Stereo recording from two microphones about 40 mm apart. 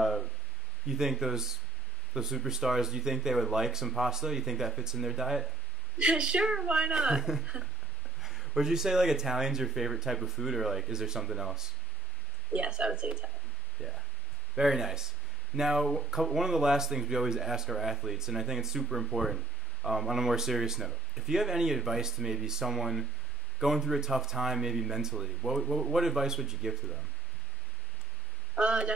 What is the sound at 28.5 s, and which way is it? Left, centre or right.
A man's voice, right.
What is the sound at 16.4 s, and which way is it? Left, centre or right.
Speech, centre.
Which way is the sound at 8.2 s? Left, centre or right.
Centre.